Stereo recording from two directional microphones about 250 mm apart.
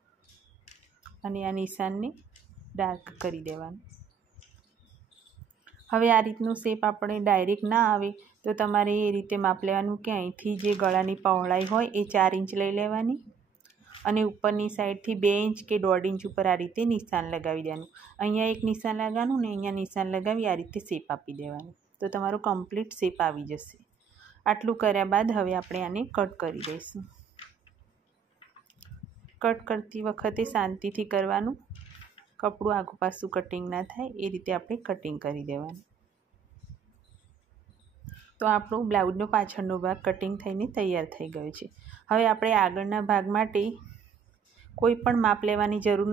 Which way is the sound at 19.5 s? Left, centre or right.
Right.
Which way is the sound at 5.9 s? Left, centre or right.
Centre.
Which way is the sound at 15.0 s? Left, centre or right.
Right.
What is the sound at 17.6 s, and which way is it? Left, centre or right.
Speech, centre.